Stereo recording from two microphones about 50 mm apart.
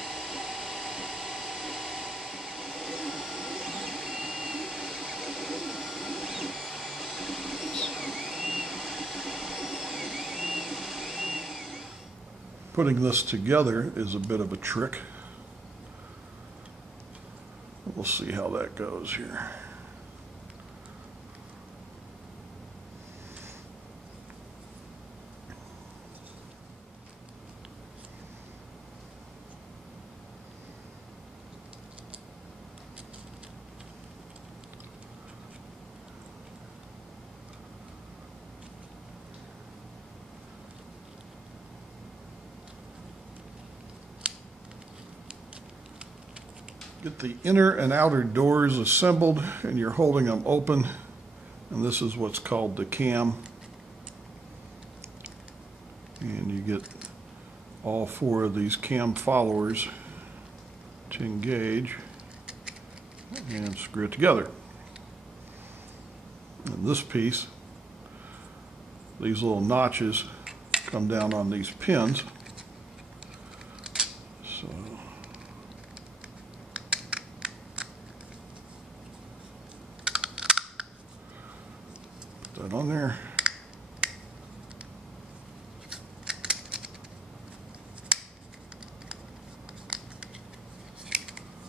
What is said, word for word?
Putting this together is a bit of a trick. We'll see how that goes here. Get the inner and outer doors assembled, and you're holding them open, and this is what's called the cam. And you get all four of these cam followers to engage and screw it together. And this piece, these little notches come down on these pins. So on there.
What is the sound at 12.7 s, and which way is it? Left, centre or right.
Speech, right.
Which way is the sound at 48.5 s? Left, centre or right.
Right.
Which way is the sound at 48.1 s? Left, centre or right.
Right.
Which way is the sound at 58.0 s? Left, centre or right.
Right.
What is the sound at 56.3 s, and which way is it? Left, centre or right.
Speech, right.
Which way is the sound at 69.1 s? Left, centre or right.
Right.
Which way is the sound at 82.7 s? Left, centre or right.
Right.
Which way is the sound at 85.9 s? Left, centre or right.
Centre.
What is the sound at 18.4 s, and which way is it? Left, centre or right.
Speech, right.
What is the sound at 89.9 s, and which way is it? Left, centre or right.
Scissors, centre.